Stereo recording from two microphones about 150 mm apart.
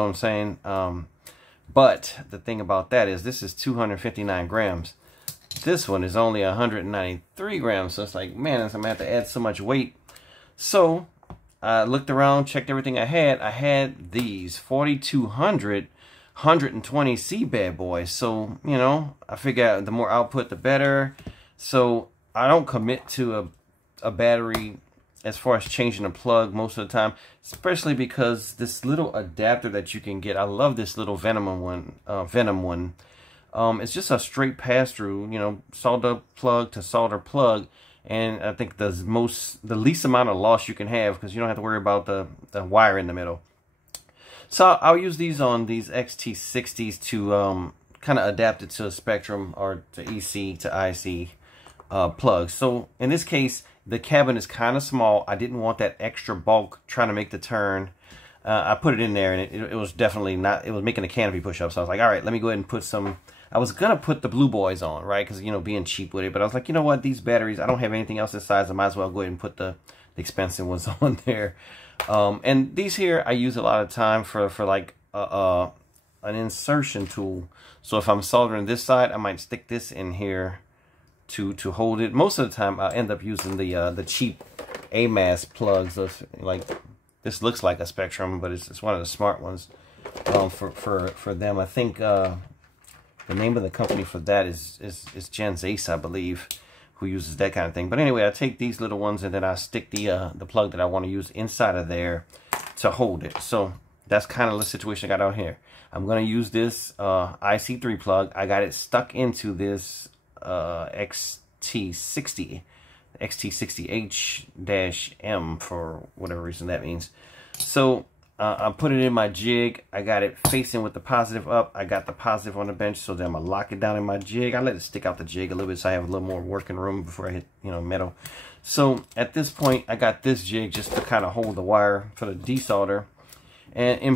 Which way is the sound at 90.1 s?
60° left (ahead or behind).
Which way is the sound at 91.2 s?
70° left (ahead or behind).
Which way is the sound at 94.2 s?
15° left (ahead or behind).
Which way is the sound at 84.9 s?
35° left (ahead or behind).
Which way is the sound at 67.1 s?
10° left (ahead or behind).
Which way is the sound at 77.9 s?
Centre (ahead or behind).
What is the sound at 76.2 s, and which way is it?
Speech, 15° left (ahead or behind).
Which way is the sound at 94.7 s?
5° left (ahead or behind).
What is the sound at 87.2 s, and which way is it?
Speech, 5° left (ahead or behind).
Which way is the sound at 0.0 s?
5° left (ahead or behind).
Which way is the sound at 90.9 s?
90° left.